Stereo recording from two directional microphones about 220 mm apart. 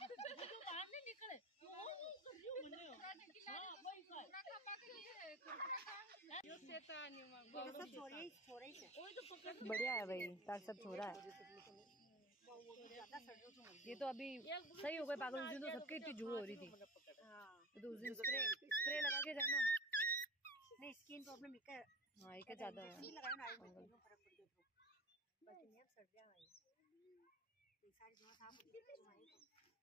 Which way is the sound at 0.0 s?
30° left (ahead or behind).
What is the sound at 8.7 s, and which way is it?
Speech, 30° left (ahead or behind).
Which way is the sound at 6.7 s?
55° left (ahead or behind).